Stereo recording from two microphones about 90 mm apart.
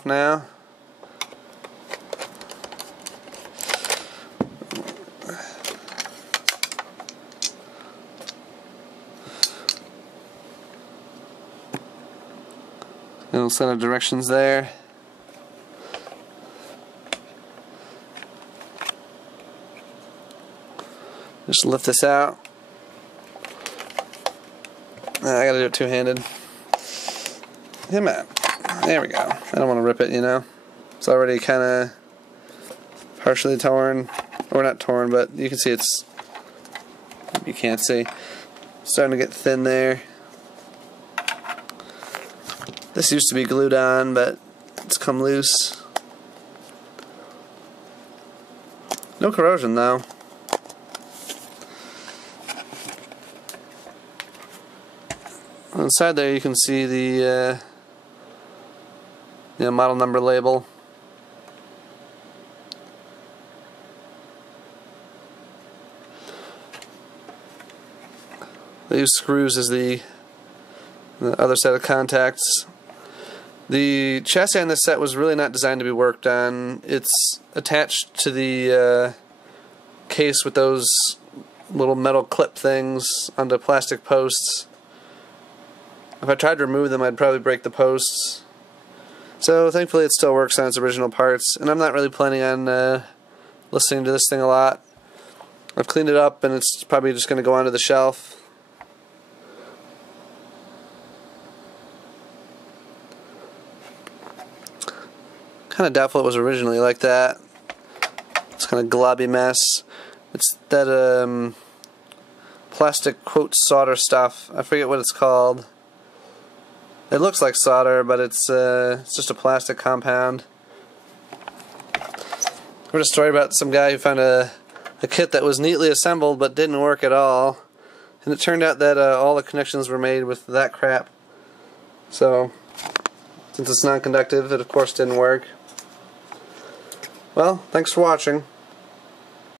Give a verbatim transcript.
now. Little set of directions there. Just lift this out. I gotta do it two-handed. Come on. There we go. I don't want to rip it, you know. It's already kind of partially torn. Or not torn, but you can see it's... You can't see. It's starting to get thin there. This used to be glued on, but it's come loose. No corrosion, though. On the side there you can see the uh, you know, model number label. They use screws as the, the other set of contacts. The chassis on this set was really not designed to be worked on. It's attached to the uh, case with those little metal clip things onto plastic posts. If I tried to remove them, I'd probably break the posts. So thankfully it still works on its original parts, and I'm not really planning on uh, listening to this thing a lot. I've cleaned it up and it's probably just going to go onto the shelf. Kind of doubtful it was originally like that. It's kind of globby mess. It's that um, plastic quote solder stuff. I forget what it's called. It looks like solder, but it's uh, it's just a plastic compound. I heard a story about some guy who found a, a kit that was neatly assembled but didn't work at all, and it turned out that uh, all the connections were made with that crap. So, since it's non-conductive, it of course didn't work. Well, thanks for watching.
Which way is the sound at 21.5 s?
5° right (ahead or behind).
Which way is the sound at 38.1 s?
5° right (ahead or behind).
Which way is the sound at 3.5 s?
10° right (ahead or behind).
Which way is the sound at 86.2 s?
5° right (ahead or behind).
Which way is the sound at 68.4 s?
5° right (ahead or behind).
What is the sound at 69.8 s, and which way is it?
Speech, 5° right (ahead or behind).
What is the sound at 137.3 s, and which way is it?
Speech, 5° right (ahead or behind).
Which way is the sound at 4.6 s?
10° right (ahead or behind).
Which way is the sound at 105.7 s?
5° right (ahead or behind).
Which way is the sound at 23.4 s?
5° right (ahead or behind).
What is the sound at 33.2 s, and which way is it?
Speech, 5° right (ahead or behind).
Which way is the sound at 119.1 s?
5° right (ahead or behind).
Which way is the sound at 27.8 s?
5° right (ahead or behind).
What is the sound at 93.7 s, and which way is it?
Speech, centre (ahead or behind).